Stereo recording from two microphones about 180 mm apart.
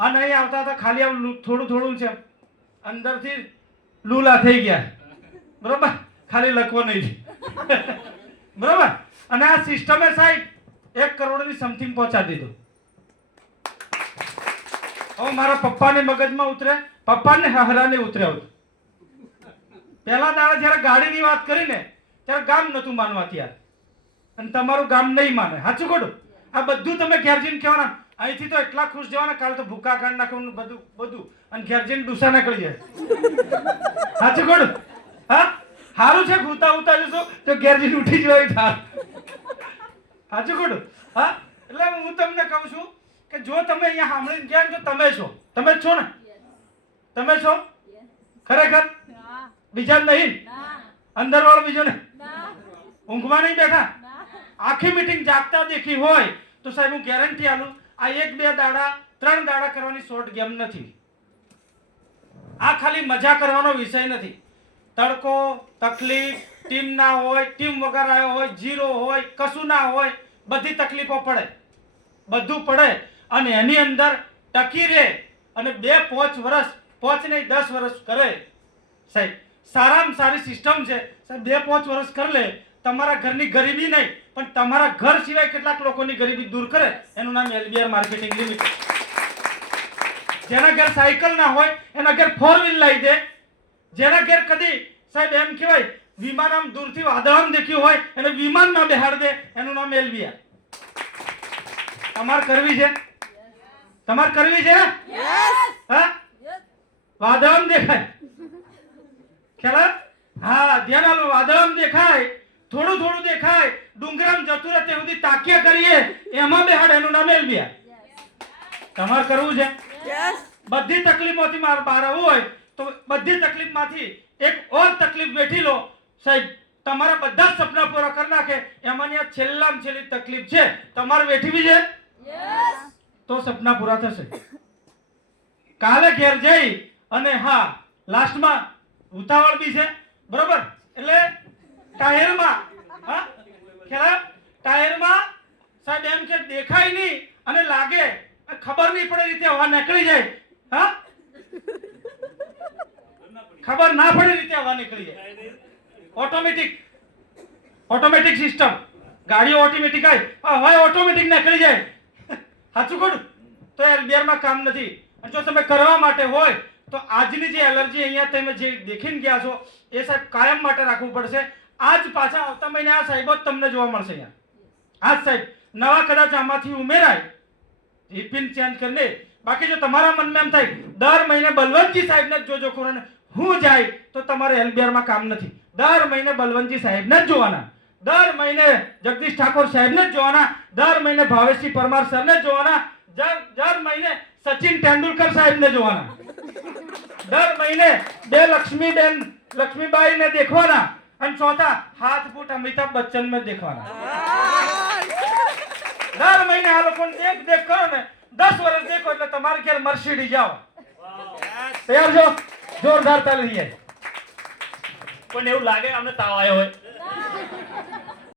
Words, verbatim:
આ નહીં આવતા હતા, ખાલી આમ થોડું થોડું છે, અંદરથી લૂલા થઈ ગયા, બરોબર, ખાલી લખવો નહીં બરોબર. અને આ સિસ્ટમે સાહેબ એક કરોડ ની સમથિંગ પહોંચાડી દીધું. હવે મારા પપ્પાને મગજમાં ઉતરે, પપ્પાને હરાને ઉતર્યા હતું. પહેલા દાડે જયારે ગાડીની વાત કરી ને ત્યારે ગામ નતું માનવા તૈયાર, અને તમારું ગામ નહીં માને. સાચું ખોટું? આ બધું તમે ઘેર જઈને કહેવાના, અહીંથી તો એટલા ખુશ જવાના, કાલ તો ભૂકા કાઢ નાખવાનું બધું બધું, અને ઘેર જઈને ડૂસા નીકળી જાય. સાચું ખોટું? હા, સારું છે ઉતા ઉતા જશો તો ઘેર જઈને ઉઠી જવાય થાય. સાચું ખોટું? હા, એટલે હું તમને કહું છું કે જો તમે અહીંયા સાંભળીને ગયા તો તમે છો, તમે જ છો ને, તમે છો ખરેખર, બીજા નહીં, અંદર વાળો બીજો ને, ઊંઘમાં નહીં બેઠા. આખી મીટિંગ જાગતા દેખી હોય તો સાહેબ હું ગેરંટી આલું, આ એક બે દાડા ત્રણ દાડા કરવાની શોર્ટ ગેમ નથી. આ ખાલી મજા કરવાનો વિષય નથી. તડકો, તકલીફ, ટીમ ના હોય, ટીમ વગર આવ્યો હોય, જીરો હોય, કશું ના હોય, બધી તકલીફો પડે, બધું પડે. અને એની અંદર ટકી રહે અને બે પાંચ વર્ષ, પાંચ નહીં દસ વર્ષ કરે સાહેબ, સારામાં સારી સિસ્ટમ છે સાહેબ. બે પાંચ વર્ષ કરી લે, તમારા ઘરની ગરીબી નહીં પણ તમારા ઘર સિવાય કેટલાક લોકોની ગરીબી દૂર કરે. એનું નામ એલબીઆર માર્કેટિંગ લિમિટેડ. જેના ઘર સાયકલ ના હોય એના ઘર ફોર વ્હીલ લાવી દે. જેના ઘર કદી સાહેબ એમ કહેવાય વિમાન આમ દૂરથી વાદળામ દેખ્યું હોય એને વિમાનમાં બેહાડ દે. એનું નામ એલબીઆર. તમારે કરવી છે, તમારે કરવી છે. હા, વાદળામ દેખાય ખ્યાલ? હા, ધ્યાન આલો. વાદળામ દેખાય, થોડું થોડું દેખાય, ડુંગરામ જતું રહે ત્યાં સુધી તાકીએ કરીએ, એમાં બેહાડ. એનું નામ એલબીઆર. તમારે કરવું છે. બધી તકલીફોથી મારે બહાર આવવું હોય તો બધી તકલીફમાંથી એક ઓર તકલીફ બેઠી લો સાહેબ, તમારા બધા સપના પૂરા કરી નાખે. એમાંની આ છેલ્લામાં છેલ્લી તકલીફ છે, તમારે બેઠી છે તો સપના પૂરા થશે. કાલે ઘેર જઈ અને હા લાસ્ટમાં ઉતાવળ બી છે, બરોબર, એટલે ટાયરમાં, હા ખ્યાલ? ટાયરમાં સાહેબ એમ કે દેખાય નહીં અને લાગે ખબર નહીં પડે રીતે હવા નીકળી જાય. હા, ખબર ના પડે રીતે હવા નીકળી જાય. ઓટોમેટિક, ઓટોમેટિક સિસ્ટમ, ગાડીઓ ઓટોમેટિક આવી, હવા ઓટોમેટિક નીકળી જાય. સાચું ખોટું? તો એલબીઆર માં કામ નથી. અને જો તમે કરવા માટે હોય તો આજની જે એલર્જી અહીંયા તમે જે દેખીને ગયા છો એ સાહેબ કાયમ માટે રાખવું પડશે. આજ પાછા આવતા મહિને આ સાહેબો જ તમને જોવા મળશે અહીંયા. આજ સાહેબ નવા કદાચ આમાંથી ઉમેરાય, એ પિન ચેન્જ કરીને. બાકી જો તમારા મનમાં એમ થાય દર મહિને બલવંતજી સાહેબને જ જોજો ખોરાને હું જાય તો તમારે એલબીઆર માં કામ નથી. દર મહિને બલવંતજી સાહેબને જ જોવાના, દર મહિને જગદીશ ઠાકોર સાહેબને જ જોવાના, દર મહિને ભાવેશજી પરમાર સરને જ જોવાના, દર મહિને સચિન તેંડુલકર સાહેબને જોવાના, દર મહિને બે લક્ષ્મીબેન લક્ષ્મીબાઈ ને દેખવાના, અને ચોથા હાથ ફૂટ અમિતાભ બચ્ચન ને દેખવાના. દર મહિને આ લોકોને દેખ દેખ કરો ને દસ વર્ષ દેખો એટલે તમારે ઘેર મર્સિડીઝ જાઓ. તૈયાર છો? જોરદાર ચાલી જાય. પણ એવું લાગે અમને તાવ આવ્યો હોય.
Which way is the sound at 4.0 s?
20° left (ahead or behind).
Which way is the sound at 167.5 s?
25° left (ahead or behind).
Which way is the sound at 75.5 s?
25° left (ahead or behind).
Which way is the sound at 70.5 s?
25° left (ahead or behind).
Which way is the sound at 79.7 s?
25° left (ahead or behind).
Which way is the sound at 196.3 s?
20° left (ahead or behind).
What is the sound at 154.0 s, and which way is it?
Speech, 30° left (ahead or behind).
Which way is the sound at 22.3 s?
25° left (ahead or behind).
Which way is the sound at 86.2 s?
25° left (ahead or behind).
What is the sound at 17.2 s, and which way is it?
A man's voice, 25° left (ahead or behind).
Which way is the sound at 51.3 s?
20° left (ahead or behind).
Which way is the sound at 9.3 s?
25° left (ahead or behind).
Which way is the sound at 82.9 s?
25° left (ahead or behind).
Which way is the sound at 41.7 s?
20° left (ahead or behind).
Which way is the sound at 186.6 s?
25° left (ahead or behind).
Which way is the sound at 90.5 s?
30° left (ahead or behind).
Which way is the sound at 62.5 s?
25° left (ahead or behind).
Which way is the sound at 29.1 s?
25° left (ahead or behind).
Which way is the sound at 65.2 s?
25° left (ahead or behind).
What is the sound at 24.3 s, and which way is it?
Speech, 25° left (ahead or behind).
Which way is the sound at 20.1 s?
25° left (ahead or behind).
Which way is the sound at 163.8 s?
25° left (ahead or behind).